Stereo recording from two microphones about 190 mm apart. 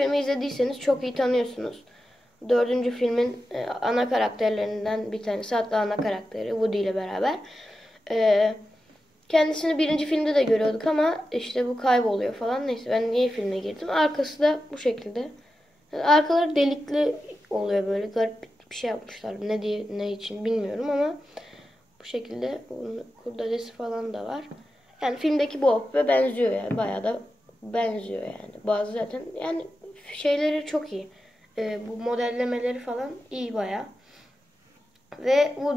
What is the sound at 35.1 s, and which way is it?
Speech, centre (ahead or behind).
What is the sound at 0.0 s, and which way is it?
Speech, centre (ahead or behind).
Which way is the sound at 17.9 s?
Centre (ahead or behind).